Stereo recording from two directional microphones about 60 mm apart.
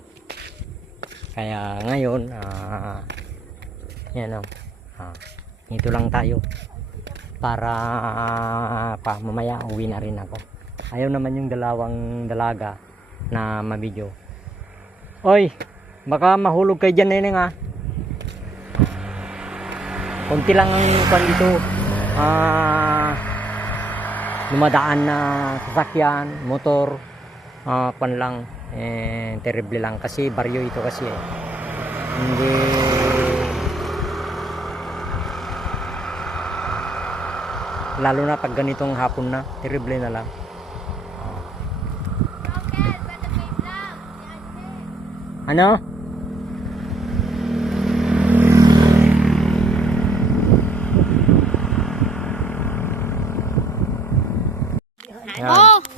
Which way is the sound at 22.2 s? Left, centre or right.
Right.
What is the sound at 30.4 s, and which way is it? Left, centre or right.
Speech, centre.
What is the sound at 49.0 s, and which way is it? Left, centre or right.
Vehicle, centre.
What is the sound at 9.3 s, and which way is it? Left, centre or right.
Speech, left.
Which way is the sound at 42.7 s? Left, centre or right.
Centre.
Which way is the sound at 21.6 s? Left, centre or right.
Left.